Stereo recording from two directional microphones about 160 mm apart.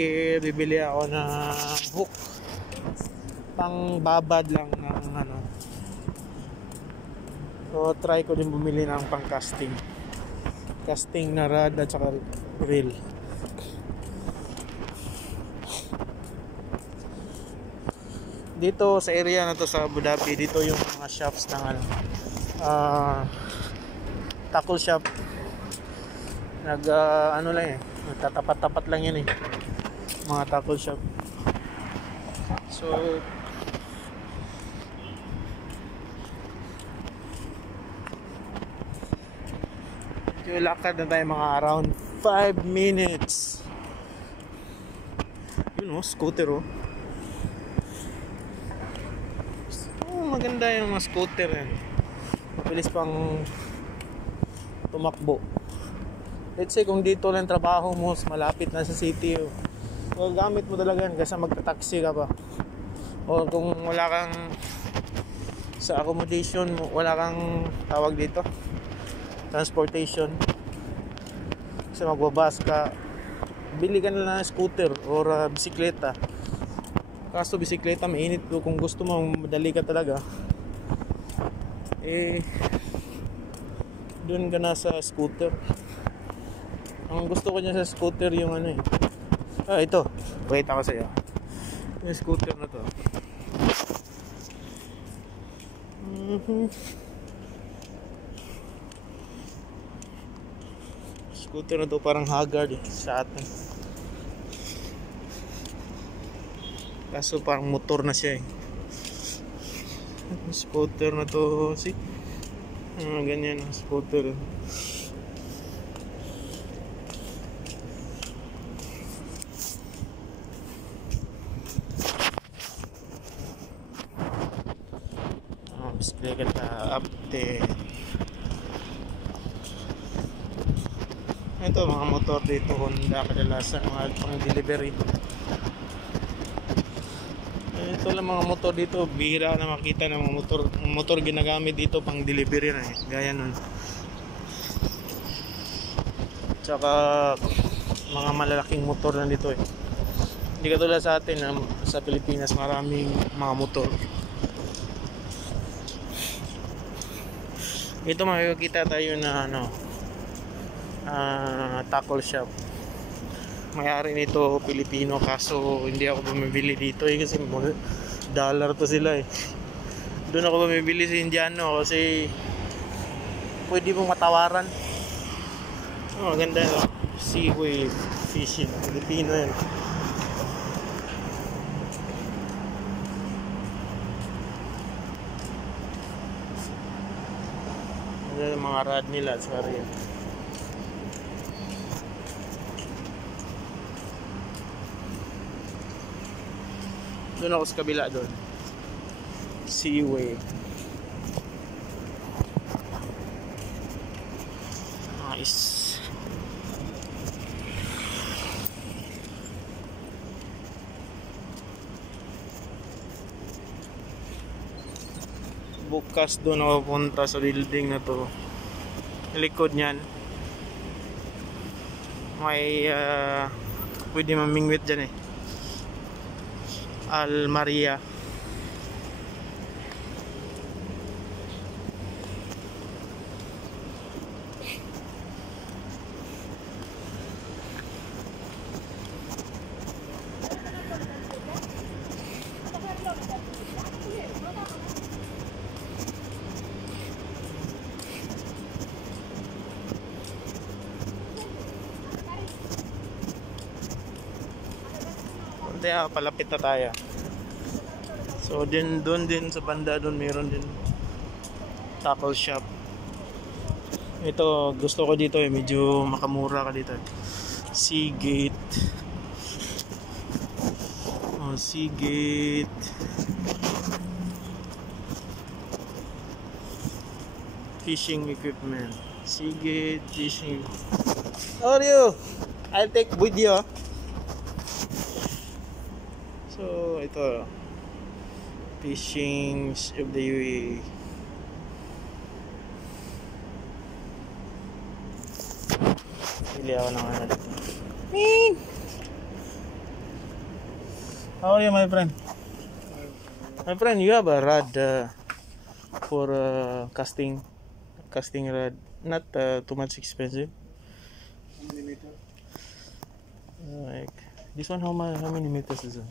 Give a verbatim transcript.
Bibili ako ng hook pang babad lang ng ano. So try ko din bumili ng pang casting. Casting na rod at saka reel. Dito sa area na to sa Abu Dhabi, dito yung mga shops ng ano, uh, tackle shop. Nag uh, ano lang eh, nagtatapat-tapat lang yan eh, mga tackle shop. So yung lakad na tayo mga around five minutes. Yun oh, scooter oh. Maganda yung mga scooter yan. Mabilis pang tumakbo. Let's say kung dito lang trabaho mo, malapit na sa city, so gamit mo talaga yan kasi magta-taxi ka pa. O kung wala kang sa accommodation mo, wala kang tawag dito, transportation, kasi magbabas ka, bili ka na lang scooter or uh, bisikleta. Kaso bisikleta mainit po, kung gusto mo madali ka talaga, eh doon ka na sa scooter. Ang gusto ko niya sa scooter yung ano eh, ah ito, pakita ko sa iyo yung scooter na to. Mm-hmm. Scooter na to parang Haggard eh, sa atin. Kaso parang motor na siya eh. Scooter na to, see? Ah, ganyan ang scooter. Ah, bisikleta ka update. Ito mga motor dito, Honda, kadalasan mga pang delivery. Ito lang mga motor dito, bihira na makita ng mga motor, motor ginagamit dito pang delivery na eh, gaya nun. Tsaka mga malalaking motor na dito eh. Hindi katulad sa atin na sa Pilipinas maraming mga motor. Ito makikita tayo na ano, uh, tackle shop. May-ari nito Pilipino, kaso hindi ako bumibili dito eh, kasi dollar to sila eh. Doon ako bumibili sa Indiano kasi pwede mong matawaran. Oh, ganda no? Seaway fishing, Pilipino yan. Ganda yung mga rad nila, sorry. Doon ako sa kabila doon. Seaway. Nice. Bukas doon ako punta sa building na to. Likod niyan may uh, pwede mamingwit dyan eh. Al Maria. Kaya palapit na tayo. So din doon din sa banda doon mayroon din tackle shop. Ito gusto ko dito eh, medyo makamura ka dito. Seagate. Oh, Seagate. Fishing equipment. Seagate fishing. How are you? I'll take video. So ito fishing of the U A E. Pili ako ng ano dito. How are you, my friend? My friend, you have a rod uh, for uh, casting casting rod, not uh, too much expensive. How many meters? Like this one, how much? How many meters is it?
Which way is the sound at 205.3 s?
20° left (ahead or behind).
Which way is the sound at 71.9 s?
15° left (ahead or behind).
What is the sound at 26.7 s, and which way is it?
Speech, 15° left (ahead or behind).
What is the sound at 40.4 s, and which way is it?
Speech, 20° left (ahead or behind).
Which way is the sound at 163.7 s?
10° left (ahead or behind).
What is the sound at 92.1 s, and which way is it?
Speech, 25° left (ahead or behind).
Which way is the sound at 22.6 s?
5° right (ahead or behind).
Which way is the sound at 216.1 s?
60° left (ahead or behind).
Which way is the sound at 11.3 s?
75° left (ahead or behind).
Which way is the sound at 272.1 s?
15° left (ahead or behind).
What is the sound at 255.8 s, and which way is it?
Speech, 20° left (ahead or behind).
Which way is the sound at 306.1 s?
20° left (ahead or behind).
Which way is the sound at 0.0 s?
5° right (ahead or behind).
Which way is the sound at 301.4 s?
15° left (ahead or behind).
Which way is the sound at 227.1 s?
5° left (ahead or behind).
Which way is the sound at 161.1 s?
25° left (ahead or behind).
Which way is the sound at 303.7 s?
25° left (ahead or behind).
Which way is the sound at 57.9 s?
25° left (ahead or behind).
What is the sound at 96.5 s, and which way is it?
Speech, 35° left (ahead or behind).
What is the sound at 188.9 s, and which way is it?
Speech, 35° left (ahead or behind).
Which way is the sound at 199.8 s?
30° left (ahead or behind).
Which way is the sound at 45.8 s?
35° left (ahead or behind).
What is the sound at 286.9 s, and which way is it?
Speech, centre (ahead or behind).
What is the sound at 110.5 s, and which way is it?
Speech, 10° left (ahead or behind).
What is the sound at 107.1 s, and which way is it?
Speech, 5° left (ahead or behind).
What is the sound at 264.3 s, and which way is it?
Speech, 40° left (ahead or behind).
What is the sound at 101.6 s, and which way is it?
Speech, 5° left (ahead or behind).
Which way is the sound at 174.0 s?
10° right (ahead or behind).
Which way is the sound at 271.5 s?
40° left (ahead or behind).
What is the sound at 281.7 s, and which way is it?
Speech, 20° left (ahead or behind).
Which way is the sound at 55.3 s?
30° left (ahead or behind).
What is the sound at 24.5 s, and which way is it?
Speech, 15° left (ahead or behind).